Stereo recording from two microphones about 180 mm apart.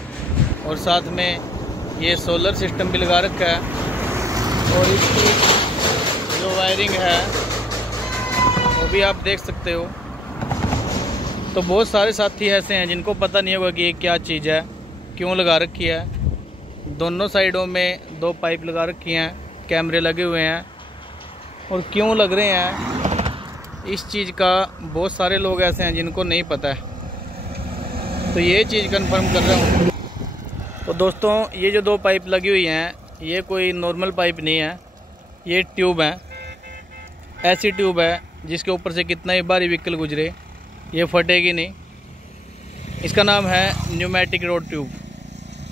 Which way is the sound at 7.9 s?
15° left (ahead or behind).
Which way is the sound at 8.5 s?
30° left (ahead or behind).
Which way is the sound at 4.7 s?
30° left (ahead or behind).